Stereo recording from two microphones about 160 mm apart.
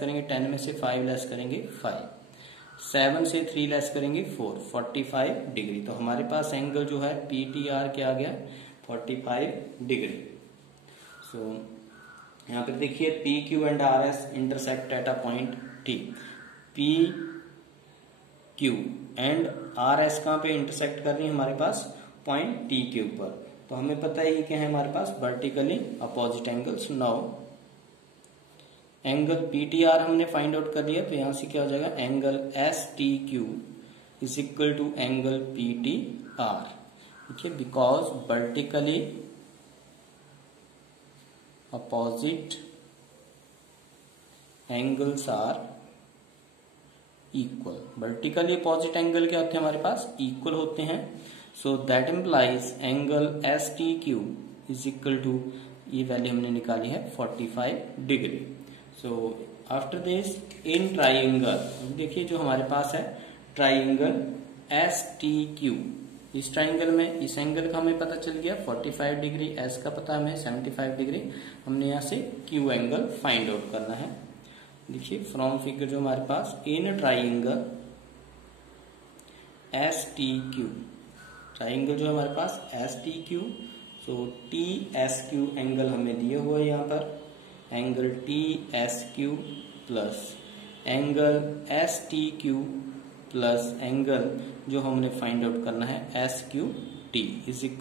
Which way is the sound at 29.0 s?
45° left (ahead or behind).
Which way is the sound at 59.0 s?
40° left (ahead or behind).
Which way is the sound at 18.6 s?
50° left (ahead or behind).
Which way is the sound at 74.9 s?
40° left (ahead or behind).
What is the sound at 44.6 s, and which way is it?
A man's voice, 40° left (ahead or behind).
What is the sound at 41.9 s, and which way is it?
Speech, 30° left (ahead or behind).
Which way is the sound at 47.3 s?
35° left (ahead or behind).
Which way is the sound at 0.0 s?
35° left (ahead or behind).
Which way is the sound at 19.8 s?
45° left (ahead or behind).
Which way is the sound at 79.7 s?
40° left (ahead or behind).